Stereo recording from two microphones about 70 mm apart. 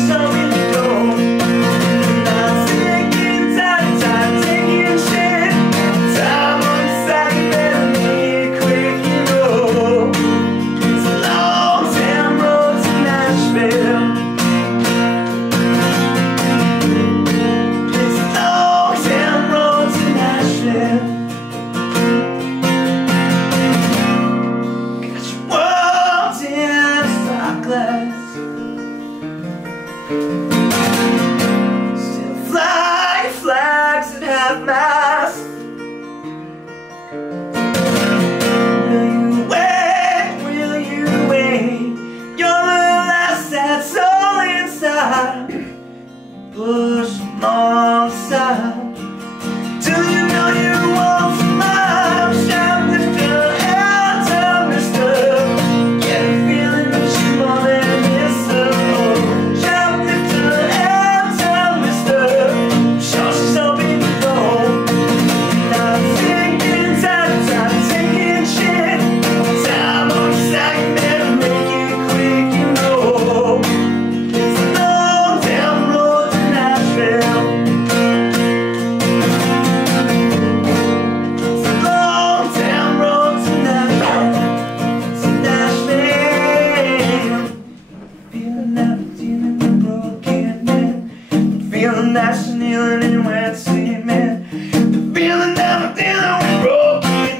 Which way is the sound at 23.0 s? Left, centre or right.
Centre.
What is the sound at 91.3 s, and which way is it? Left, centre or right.
Music, centre.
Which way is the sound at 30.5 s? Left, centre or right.
Centre.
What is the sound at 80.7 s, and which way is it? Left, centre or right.
Music, centre.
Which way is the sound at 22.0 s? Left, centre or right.
Centre.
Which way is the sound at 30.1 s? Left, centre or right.
Centre.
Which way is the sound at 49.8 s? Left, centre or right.
Centre.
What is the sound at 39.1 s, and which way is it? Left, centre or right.
Music, centre.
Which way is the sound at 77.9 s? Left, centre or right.
Centre.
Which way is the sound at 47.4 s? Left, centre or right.
Centre.